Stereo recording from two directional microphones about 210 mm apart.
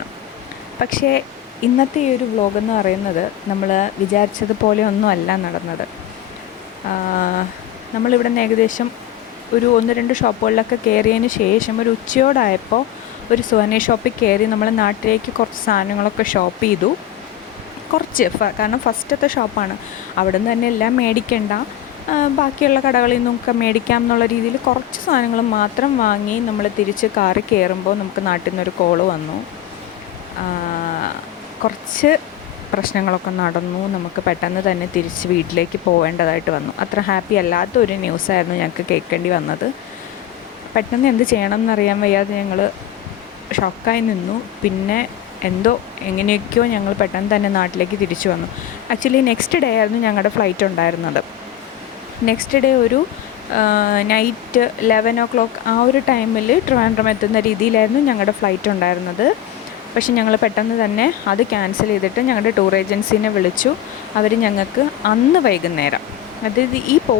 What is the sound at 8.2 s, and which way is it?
Speech, 40° left (ahead or behind).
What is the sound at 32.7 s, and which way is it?
Speech, 45° left (ahead or behind).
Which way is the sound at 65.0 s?
50° left (ahead or behind).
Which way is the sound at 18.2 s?
40° left (ahead or behind).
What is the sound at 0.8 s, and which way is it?
Speech, 40° left (ahead or behind).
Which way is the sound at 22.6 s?
40° left (ahead or behind).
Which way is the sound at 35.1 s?
45° left (ahead or behind).